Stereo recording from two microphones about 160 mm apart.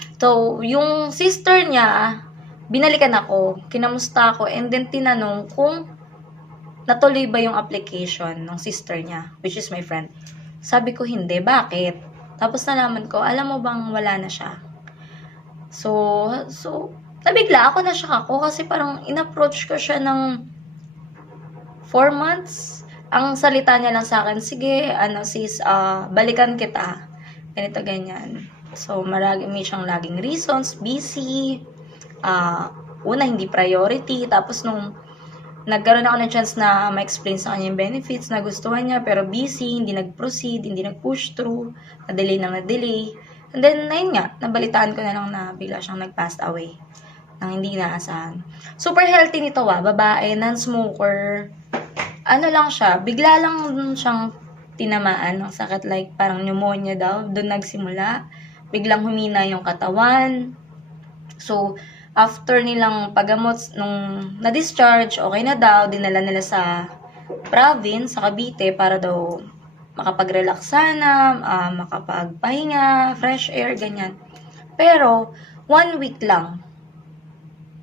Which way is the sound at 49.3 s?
Centre (ahead or behind).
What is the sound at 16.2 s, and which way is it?
A woman's voice, centre (ahead or behind).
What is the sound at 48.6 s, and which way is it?
A woman's voice, 25° right (ahead or behind).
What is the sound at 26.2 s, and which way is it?
Speech, centre (ahead or behind).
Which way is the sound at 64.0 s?
Centre (ahead or behind).